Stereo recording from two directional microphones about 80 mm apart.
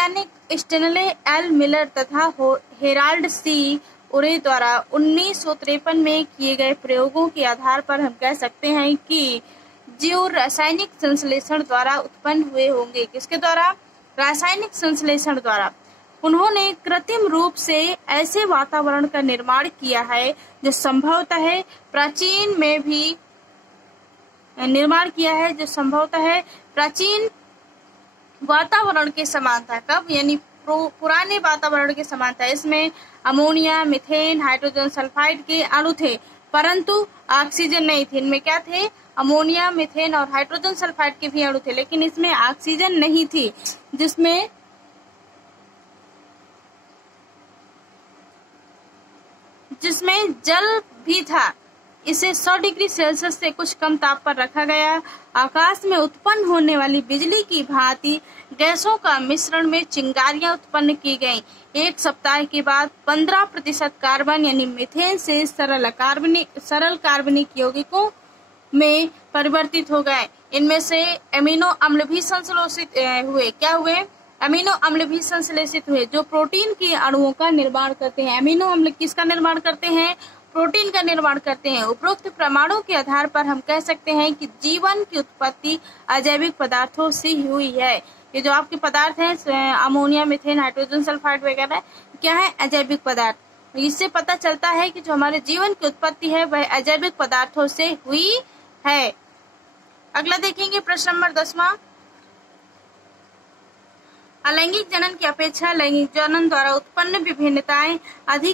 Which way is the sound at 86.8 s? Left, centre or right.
Right.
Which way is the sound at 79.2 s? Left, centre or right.
Right.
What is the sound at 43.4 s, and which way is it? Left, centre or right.
Speech, right.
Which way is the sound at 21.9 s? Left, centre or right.
Centre.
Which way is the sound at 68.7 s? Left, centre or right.
Right.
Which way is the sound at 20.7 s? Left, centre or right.
Right.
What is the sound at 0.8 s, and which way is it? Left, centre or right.
A woman's voice, centre.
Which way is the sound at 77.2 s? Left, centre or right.
Right.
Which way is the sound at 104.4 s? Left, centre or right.
Centre.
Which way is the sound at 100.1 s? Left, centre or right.
Centre.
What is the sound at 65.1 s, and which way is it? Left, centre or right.
A woman's voice, right.